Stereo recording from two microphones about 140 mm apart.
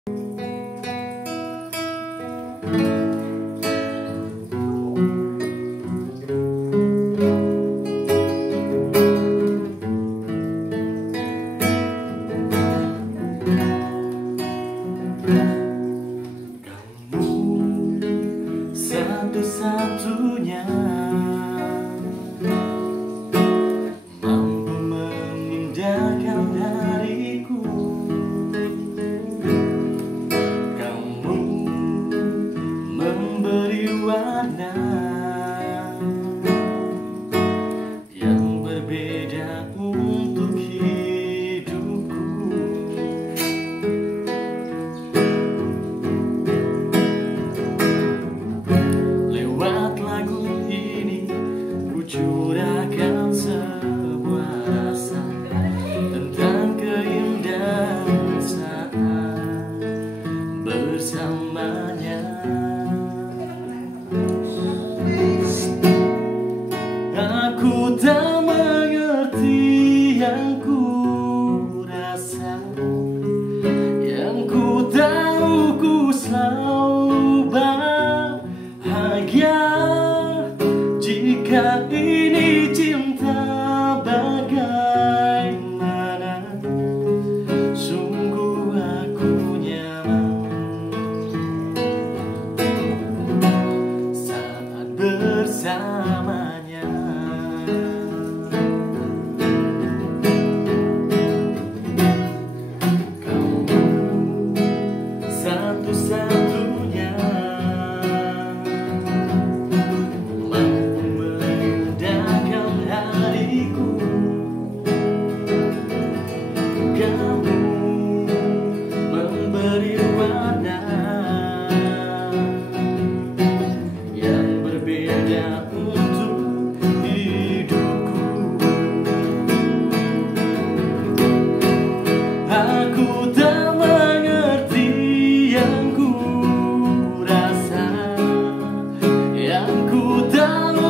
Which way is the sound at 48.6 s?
15° right (ahead or behind).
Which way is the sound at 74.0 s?
5° left (ahead or behind).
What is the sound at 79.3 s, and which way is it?
Music, 5° right (ahead or behind).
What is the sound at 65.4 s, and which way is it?
Music, 15° right (ahead or behind).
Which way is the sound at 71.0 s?
Centre (ahead or behind).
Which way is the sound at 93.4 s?
10° right (ahead or behind).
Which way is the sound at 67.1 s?
Centre (ahead or behind).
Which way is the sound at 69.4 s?
Centre (ahead or behind).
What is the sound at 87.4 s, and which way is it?
Music, 10° right (ahead or behind).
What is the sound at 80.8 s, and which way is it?
Music, centre (ahead or behind).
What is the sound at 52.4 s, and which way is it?
Music, 5° left (ahead or behind).